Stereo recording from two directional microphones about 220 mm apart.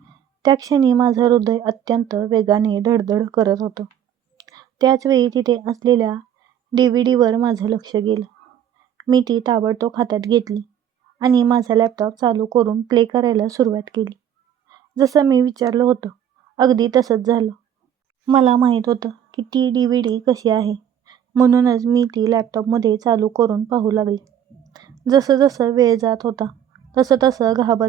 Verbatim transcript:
त्या क्षणी माझं हृदय अत्यंत वेगाने धडधड करत होतं. त्याच वेळी तिथे असलेल्या डीव्हीडीवर माझं लक्ष गेलं. मी ती ताबडतोब हातात घेतली आणि माझा लॅपटॉप चालू करून प्ले करायला सुरुवात केली. जसं मी विचारलं होतं अगदी तसंच झालं. मला माहीत होतं की ती डीव्हीडी कशी आहे, म्हणूनच मी ती लॅपटॉपमध्ये चालू करून पाहू लागले. जसं जसं वेळ जात होता तसं तसं घाबरत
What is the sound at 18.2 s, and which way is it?
Speech, 30° right (ahead or behind).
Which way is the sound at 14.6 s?
20° right (ahead or behind).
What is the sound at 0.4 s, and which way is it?
Speech, 15° right (ahead or behind).